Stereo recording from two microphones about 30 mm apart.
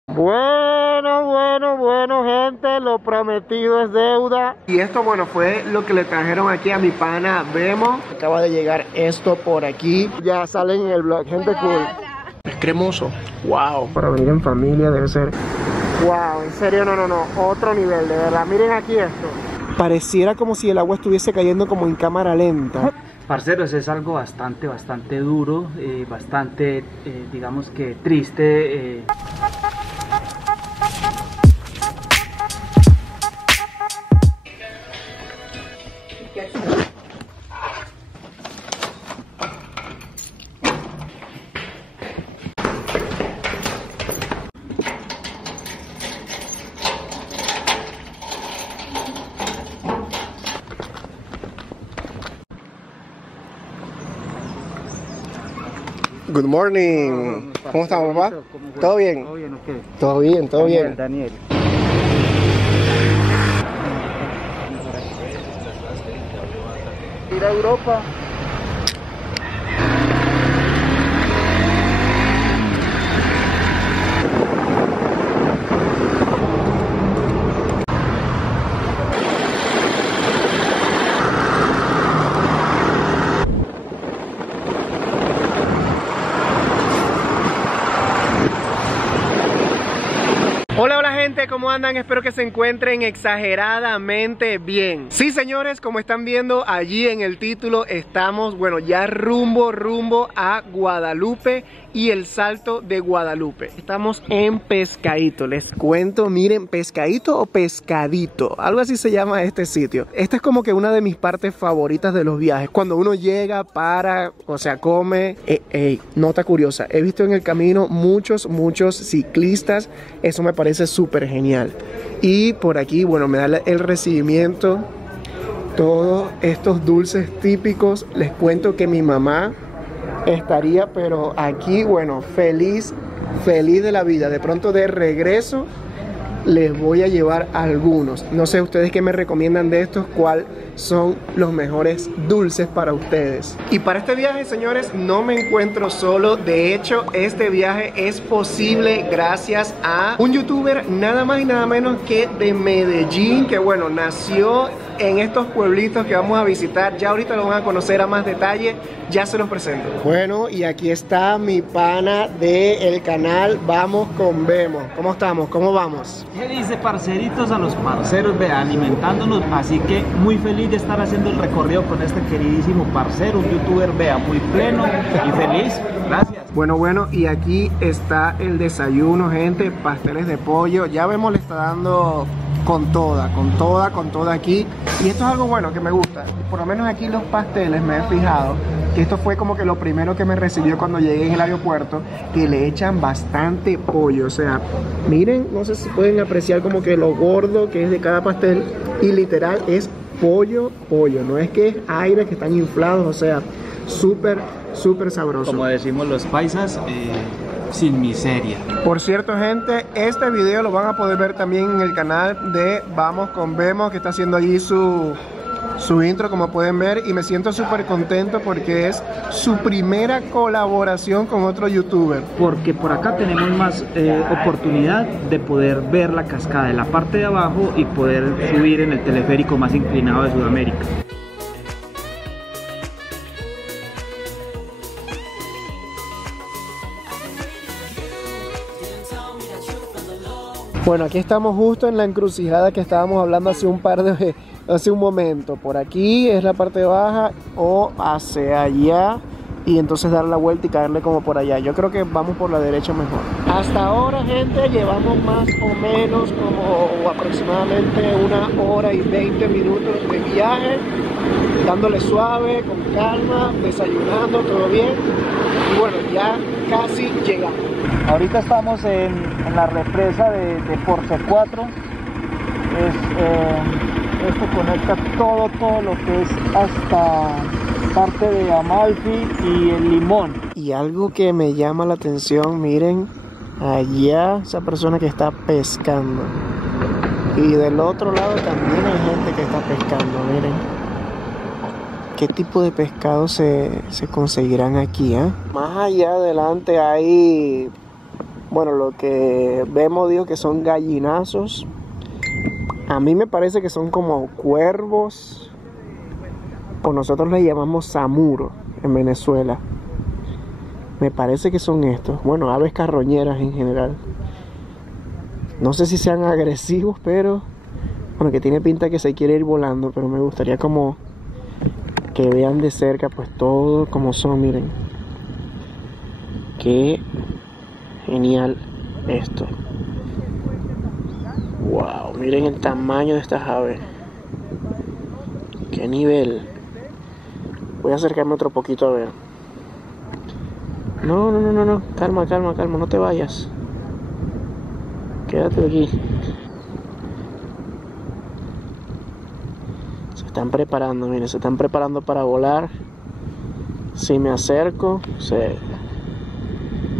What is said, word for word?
Bueno, bueno, bueno, gente, lo prometido es deuda. Y esto, bueno, fue lo que le trajeron aquí a mi pana Vemo. Acaba de llegar esto por aquí. Ya salen en el vlog, gente cool. Es cremoso. Wow. Para venir en familia debe ser... Wow, en serio, no, no, no. Otro nivel, de verdad. Miren aquí esto. Pareciera como si el agua estuviese cayendo como en cámara lenta. Parceros, es algo bastante, bastante duro, eh, bastante, eh, digamos que triste. Eh. Good morning. ¿Cómo estamos, papá? ¿Todo bien? ¿Todo bien o qué? Todo bien, todo bien. Daniel. Ir a Europa. Hola, hola gente, ¿cómo andan? Espero que se encuentren exageradamente bien. Sí, señores, como están viendo allí en el título, estamos, bueno, ya rumbo, rumbo a Guadalupe y el Salto de Guadalupe. Estamos en Pescadito, les cuento, miren, Pescadito o Pescadito, algo así se llama este sitio. Esta es como que una de mis partes favoritas de los viajes, cuando uno llega, para, o sea, come. Eh, eh, nota curiosa, he visto en el camino muchos, muchos ciclistas, eso me parece súper genial. Y por aquí, bueno, me da el recibimiento todos estos dulces típicos. Les cuento que mi mamá estaría, pero aquí, bueno, feliz, feliz de la vida. De pronto de regreso les voy a llevar algunos. No sé ustedes qué me recomiendan de estos, cuál son los mejores dulces para ustedes. Y para este viaje, señores, no me encuentro solo. De hecho, este viaje es posible gracias a un youtuber nada más y nada menos que de Medellín, que bueno, nació en estos pueblitos que vamos a visitar. Ya ahorita lo van a conocer a más detalle, ya se los presento. Bueno, y aquí está mi pana del canal Vamos con Vemo. ¿Cómo estamos? ¿Cómo vamos? ¿Qué dice, parceritos? A los parceros, ve, alimentándonos, así que muy feliz de estar haciendo el recorrido con este queridísimo parcero, un youtuber, vea, muy pleno y feliz. Gracias. Bueno, bueno, y aquí está el desayuno, gente, pasteles de pollo. Ya Vemo le está dando con toda, con toda, con toda aquí. Y esto es algo bueno que me gusta. Por lo menos aquí los pasteles me he fijado que esto fue como que lo primero que me recibió cuando llegué en el aeropuerto, que le echan bastante pollo. O sea, miren, no sé si pueden apreciar como que lo gordo que es de cada pastel. Y literal es pollo, pollo. No es que es aire que están inflados, o sea, súper, súper sabroso. Como decimos los paisas, eh, sin miseria. Por cierto, gente, este video lo van a poder ver también en el canal de Vamos con Vemos, que está haciendo allí su... su intro, como pueden ver, y me siento súper contento porque es su primera colaboración con otro youtuber. Porque por acá tenemos más eh, oportunidad de poder ver la cascada de la parte de abajo y poder subir en el teleférico más inclinado de Sudamérica. Bueno, aquí estamos justo en la encrucijada que estábamos hablando hace un par de hace un momento. Por aquí es la parte baja o hacia allá, y entonces dar la vuelta y caerle como por allá. Yo creo que vamos por la derecha mejor. Hasta ahora, gente, llevamos más o menos como aproximadamente una hora y veinte minutos de viaje, dándole suave, con calma, desayunando, todo bien. Y bueno, ya casi llegamos. Ahorita estamos en, en la represa de, de Force cuatro. Es, eh, esto conecta todo, todo lo que es hasta parte de Amalfi y el Limón. Y algo que me llama la atención, miren, allá esa persona que está pescando. Y del otro lado también hay gente que está pescando, miren. ¿Qué tipo de pescado se, se conseguirán aquí? ¿eh? Más allá adelante hay, bueno, lo que vemos, digo que son gallinazos. A mí me parece que son como cuervos, o nosotros les llamamos samuro en Venezuela. Me parece que son estos, bueno, aves carroñeras en general. No sé si sean agresivos, pero bueno, que tiene pinta que se quiere ir volando, pero me gustaría como que vean de cerca pues todo como son, miren. Qué genial esto. Wow, miren el tamaño de estas aves. Qué nivel. Voy a acercarme otro poquito a ver. No, no, no, no, no. Calma, calma, calma, no te vayas. Quédate aquí. Se están preparando, miren, se están preparando para volar. Si me acerco, se...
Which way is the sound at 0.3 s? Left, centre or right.
Left.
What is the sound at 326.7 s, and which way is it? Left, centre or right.
Speech, right.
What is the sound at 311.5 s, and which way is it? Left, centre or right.
Speech, centre.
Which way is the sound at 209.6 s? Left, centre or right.
Right.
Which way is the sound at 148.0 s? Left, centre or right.
Centre.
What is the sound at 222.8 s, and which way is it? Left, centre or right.
Speech, centre.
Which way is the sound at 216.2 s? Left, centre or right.
Right.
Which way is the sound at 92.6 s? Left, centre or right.
Left.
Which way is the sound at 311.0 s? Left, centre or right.
Left.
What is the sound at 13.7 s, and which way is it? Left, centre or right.
Speech, right.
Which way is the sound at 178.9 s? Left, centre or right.
Centre.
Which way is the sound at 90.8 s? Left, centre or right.
Left.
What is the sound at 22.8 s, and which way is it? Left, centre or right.
A man's voice, left.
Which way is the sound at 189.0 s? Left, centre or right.
Right.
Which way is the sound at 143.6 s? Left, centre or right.
Right.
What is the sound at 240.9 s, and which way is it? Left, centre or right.
Speech, centre.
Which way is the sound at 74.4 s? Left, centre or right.
Right.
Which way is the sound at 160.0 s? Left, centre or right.
Centre.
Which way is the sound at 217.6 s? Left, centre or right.
Centre.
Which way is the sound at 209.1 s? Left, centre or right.
Right.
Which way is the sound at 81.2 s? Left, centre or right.
Centre.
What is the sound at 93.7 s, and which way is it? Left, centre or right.
Speech, left.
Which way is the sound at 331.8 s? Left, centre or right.
Centre.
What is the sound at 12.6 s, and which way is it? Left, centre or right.
Speech, centre.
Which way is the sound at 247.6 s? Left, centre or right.
Left.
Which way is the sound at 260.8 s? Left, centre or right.
Right.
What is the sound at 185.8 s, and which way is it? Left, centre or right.
Speech, right.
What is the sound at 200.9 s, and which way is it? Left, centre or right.
Speech, centre.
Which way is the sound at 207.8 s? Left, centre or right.
Centre.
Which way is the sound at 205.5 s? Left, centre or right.
Right.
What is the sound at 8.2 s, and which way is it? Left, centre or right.
Speech, left.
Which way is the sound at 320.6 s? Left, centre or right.
Centre.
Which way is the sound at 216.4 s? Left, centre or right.
Right.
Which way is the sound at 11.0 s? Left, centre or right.
Left.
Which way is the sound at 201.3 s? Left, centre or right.
Centre.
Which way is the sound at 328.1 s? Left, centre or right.
Right.